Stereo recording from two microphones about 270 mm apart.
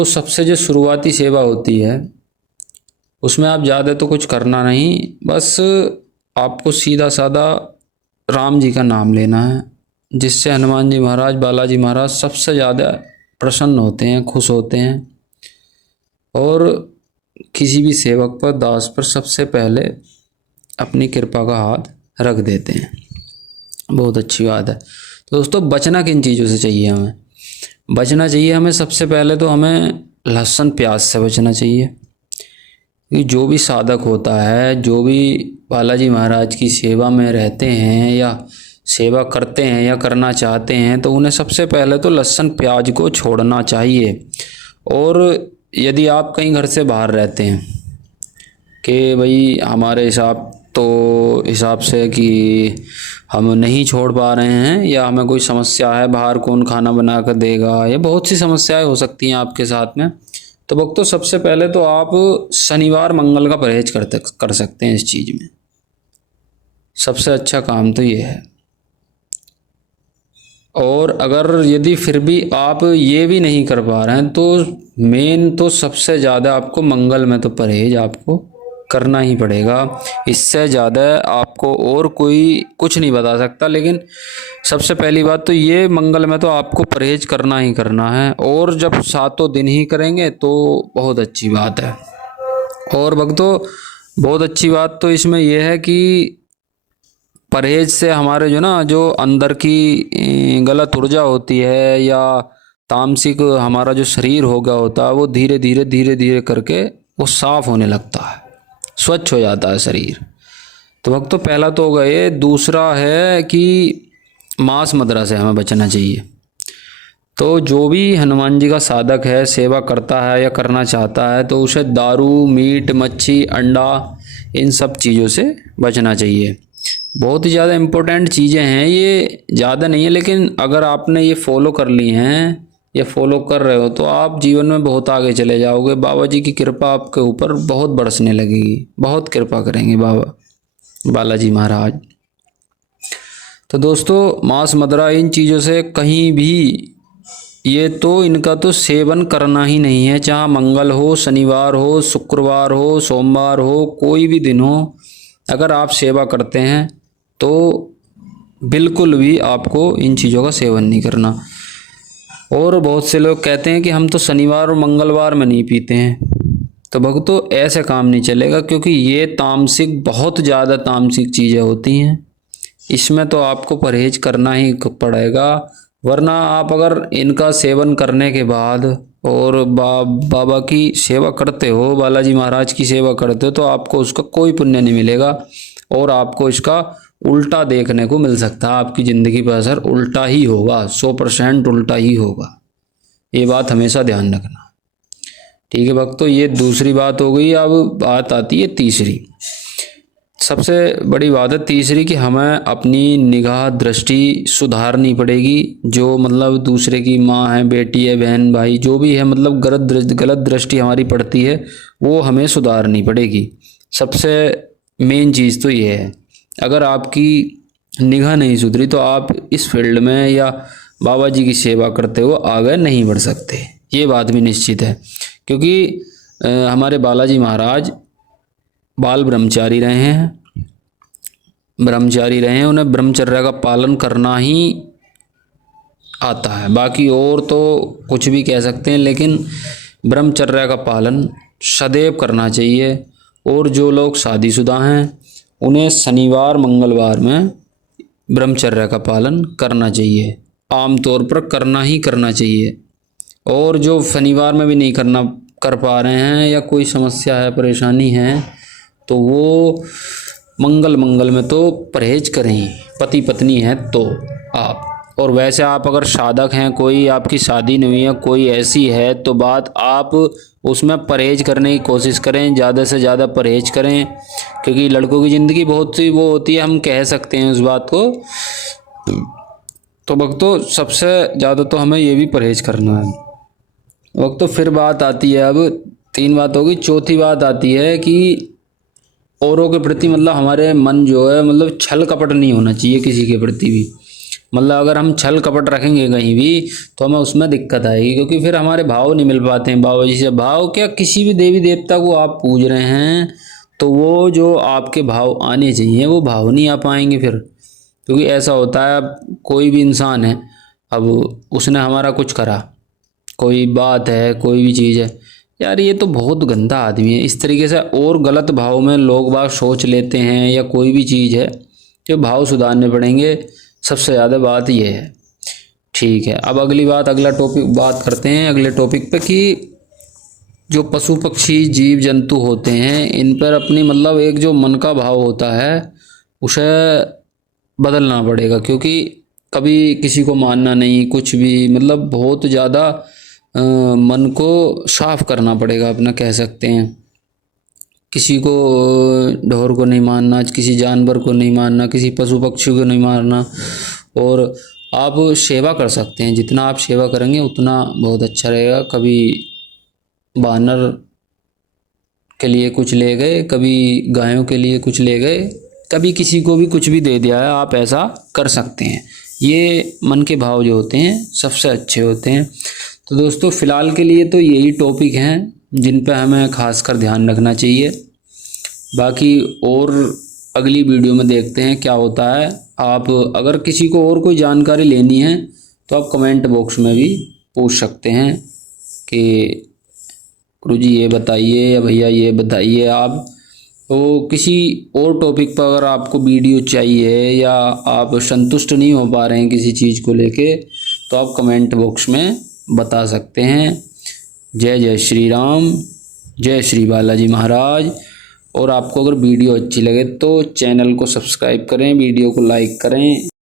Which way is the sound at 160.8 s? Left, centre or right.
Right.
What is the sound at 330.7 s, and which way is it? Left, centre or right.
Speech, right.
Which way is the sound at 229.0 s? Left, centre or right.
Right.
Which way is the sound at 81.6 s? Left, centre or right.
Centre.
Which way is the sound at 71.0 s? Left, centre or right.
Right.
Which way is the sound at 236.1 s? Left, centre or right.
Right.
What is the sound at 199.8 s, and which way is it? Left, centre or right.
Cough, right.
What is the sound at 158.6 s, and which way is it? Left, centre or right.
Speech, right.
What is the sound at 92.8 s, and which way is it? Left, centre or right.
Speech, right.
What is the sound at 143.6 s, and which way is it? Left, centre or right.
Speech, right.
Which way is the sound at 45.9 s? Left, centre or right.
Right.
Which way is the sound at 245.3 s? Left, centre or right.
Centre.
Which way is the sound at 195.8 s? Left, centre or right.
Right.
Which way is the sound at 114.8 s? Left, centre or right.
Right.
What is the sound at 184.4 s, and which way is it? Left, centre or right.
Speech, right.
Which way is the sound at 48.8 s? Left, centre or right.
Right.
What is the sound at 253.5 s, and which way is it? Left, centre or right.
Speech, right.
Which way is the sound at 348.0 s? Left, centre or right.
Right.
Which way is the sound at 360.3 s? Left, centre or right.
Right.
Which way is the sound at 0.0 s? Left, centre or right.
Right.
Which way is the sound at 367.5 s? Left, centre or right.
Right.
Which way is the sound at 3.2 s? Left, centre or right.
Right.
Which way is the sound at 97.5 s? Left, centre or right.
Right.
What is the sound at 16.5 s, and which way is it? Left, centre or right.
Speech, right.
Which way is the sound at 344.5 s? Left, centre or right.
Right.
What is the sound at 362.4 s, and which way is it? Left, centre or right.
Speech, right.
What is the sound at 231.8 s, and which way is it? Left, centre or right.
A man's voice, right.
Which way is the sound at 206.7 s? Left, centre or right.
Right.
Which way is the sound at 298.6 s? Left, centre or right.
Right.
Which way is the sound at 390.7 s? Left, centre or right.
Right.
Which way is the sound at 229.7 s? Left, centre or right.
Right.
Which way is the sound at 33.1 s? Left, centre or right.
Right.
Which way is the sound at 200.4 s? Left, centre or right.
Right.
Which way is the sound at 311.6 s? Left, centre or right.
Right.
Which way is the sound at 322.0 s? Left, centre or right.
Right.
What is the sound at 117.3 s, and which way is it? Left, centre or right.
Speech, right.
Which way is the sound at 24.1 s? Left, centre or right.
Right.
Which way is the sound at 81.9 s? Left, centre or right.
Right.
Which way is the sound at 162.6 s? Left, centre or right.
Right.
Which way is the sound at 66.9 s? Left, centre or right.
Right.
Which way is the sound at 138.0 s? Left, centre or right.
Right.